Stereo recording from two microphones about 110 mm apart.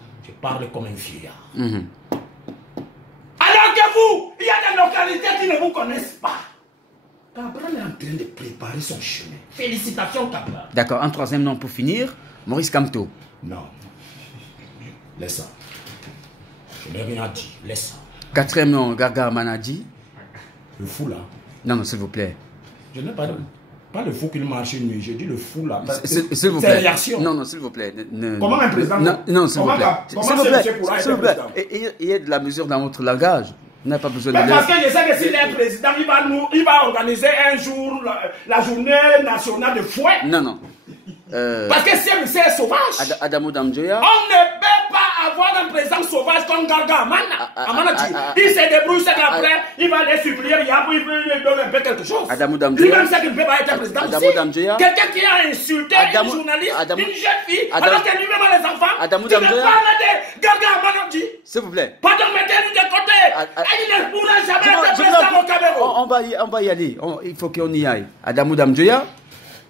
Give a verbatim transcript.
Je parle comme un vieillard. Mm-hmm. Alors que vous, il y a des localités qui ne vous connaissent pas. Cabral est en train de préparer son chemin. Félicitations, Cabral. D'accord, un troisième nom pour finir, Maurice Kamto. Non. Laisse ça. Je n'ai rien dit. Laisse ça. Quatrième nom, Gargar Manadi. Le fou là. Non, non, s'il vous plaît. Je n'ai pas de... Pas le fou qui marche une nuit, je dis le fou là. S'il vous plaît. Réaction. Non, non, s'il vous plaît. Ne, comment un président? Non, non s'il vous plaît. S'il vous plaît. S'il vous plaît. Il y a de la mesure dans votre langage. On n'a pas besoin mais de... Parce que je sais que s'il est président, il va, nous, il va organiser un jour la, la journée nationale de fouet. Non, non. Euh... Parce que c'est sauvage. Ad Adamo Damjoya. On ne peut pas avoir un président sauvage comme Garga Amana. Amana dit, il se débrouille, c'est qu'après, il va les supplier, il va lui donner un peu quelque chose. Adamo Damjoya. Lui-même sait qu'il ne peut pas être président Adamo Damjoya. Quelqu'un qui a insulté Adamo, une journaliste, Adamo, une jeune fille, Adamo, alors que lui-même a les enfants. Adamo Damjoya. Tu ne parles de Garga Amana dit. S'il vous plaît. Pardon, mettez-lui de côté. Et il ne pourra jamais être président au Cameroun. On va y aller. Il faut qu'on y aille. Adamo Damjoya.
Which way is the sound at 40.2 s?
40° left (ahead or behind).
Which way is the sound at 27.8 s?
30° left (ahead or behind).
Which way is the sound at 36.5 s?
25° left (ahead or behind).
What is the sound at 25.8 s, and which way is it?
Speech, 40° left (ahead or behind).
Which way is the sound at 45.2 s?
30° left (ahead or behind).